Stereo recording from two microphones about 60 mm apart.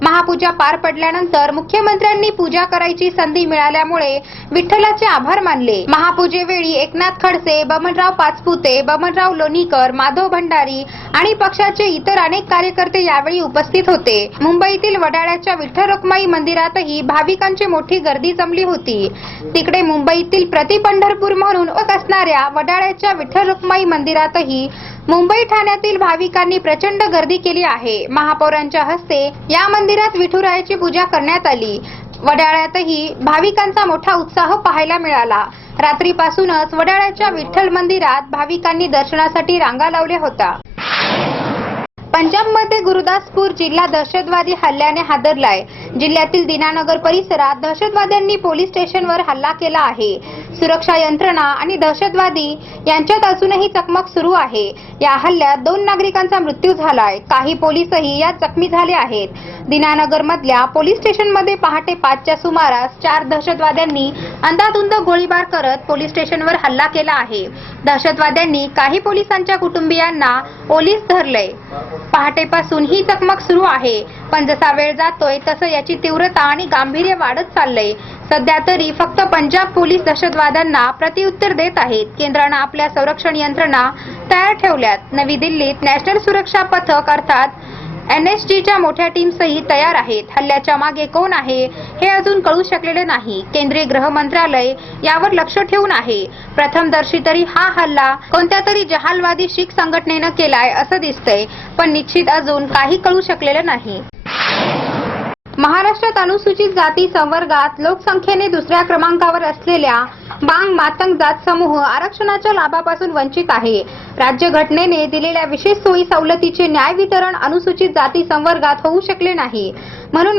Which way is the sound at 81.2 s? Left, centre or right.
Centre.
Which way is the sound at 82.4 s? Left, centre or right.
Centre.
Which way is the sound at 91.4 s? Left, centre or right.
Left.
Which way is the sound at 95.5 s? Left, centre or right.
Left.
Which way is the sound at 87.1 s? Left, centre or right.
Centre.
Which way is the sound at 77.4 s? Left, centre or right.
Centre.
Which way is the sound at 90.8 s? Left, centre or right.
Left.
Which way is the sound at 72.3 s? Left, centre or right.
Centre.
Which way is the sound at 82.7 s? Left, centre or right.
Centre.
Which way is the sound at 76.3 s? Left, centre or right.
Centre.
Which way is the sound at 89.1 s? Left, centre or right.
Centre.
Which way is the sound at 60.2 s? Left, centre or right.
Centre.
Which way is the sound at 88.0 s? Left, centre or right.
Centre.